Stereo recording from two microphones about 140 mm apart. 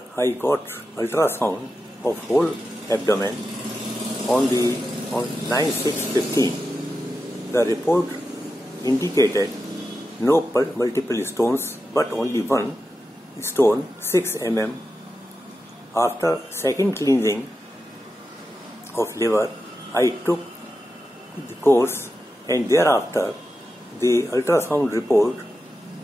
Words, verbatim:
I got ultrasound of whole abdomen on the on nine six fifteen. The report indicated no multiple stones but only one stone, six millimeters. After second cleansing of liver, I took the course, and thereafter the ultrasound report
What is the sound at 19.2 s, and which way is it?
Speech, 20° left (ahead or behind).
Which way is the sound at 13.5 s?
15° left (ahead or behind).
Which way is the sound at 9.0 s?
25° right (ahead or behind).